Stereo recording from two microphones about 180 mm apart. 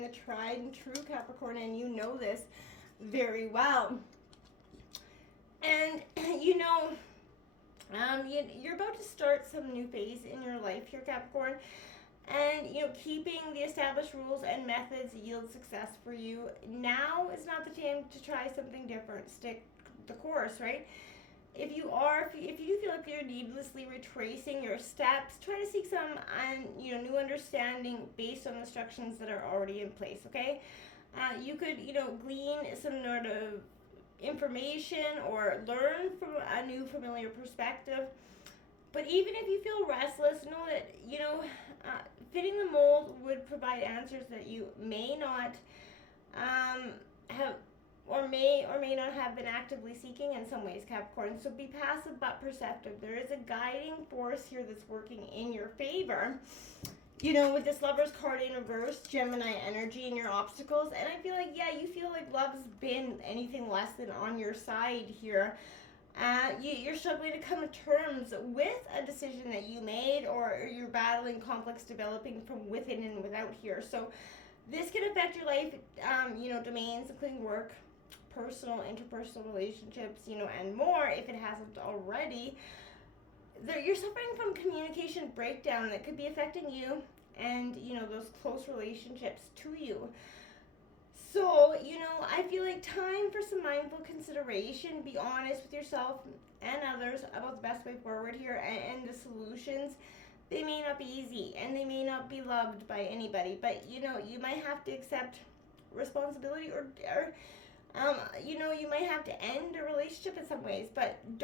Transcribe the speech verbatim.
The tried and true Capricorn, and you know this very well. And, you know, um, you, you're about to start some new phase in your life here, Capricorn. And, you know, keeping the established rules and methods yield success for you. Now is not the time to try something different. Stick the course, right? If you are, if you, if you feel like you're needlessly retracing your steps, try to seek some, un, you know, new understanding based on instructions that are already in place, okay? Uh, you could, you know, glean some sort of information or learn from a new familiar perspective. But even if you feel restless, know that, you know, uh, fitting the mold would provide answers that you may not um, have, or may or may not have been actively seeking in some ways, Capricorn. So be passive but perceptive. There is a guiding force here that's working in your favor. You know, with this Lover's card in reverse, Gemini energy and your obstacles. And I feel like, yeah, you feel like love's been anything less than on your side here. Uh, you, you're struggling to come to terms with a decision that you made, or you're battling conflicts developing from within and without here. So this can affect your life, um, you know, domains, including work, personal, interpersonal relationships, you know, and more if it hasn't already. There, you're suffering from communication breakdown that could be affecting you and, you know, those close relationships to you. So, you know, I feel like time for some mindful consideration. Be honest with yourself and others about the best way forward here, and, and the solutions. They may not be easy and they may not be loved by anybody, but, you know, you might have to accept responsibility, or, or um, you know, you might have to end a relationship in some ways, but don't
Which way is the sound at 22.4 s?
45° left (ahead or behind).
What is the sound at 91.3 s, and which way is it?
A woman's voice, 45° left (ahead or behind).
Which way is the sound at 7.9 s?
45° left (ahead or behind).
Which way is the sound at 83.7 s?
45° left (ahead or behind).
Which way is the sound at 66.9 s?
45° left (ahead or behind).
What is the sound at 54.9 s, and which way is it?
A woman's voice, 45° left (ahead or behind).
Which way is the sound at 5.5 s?
40° left (ahead or behind).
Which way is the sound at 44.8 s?
45° left (ahead or behind).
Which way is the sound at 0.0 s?
45° left (ahead or behind).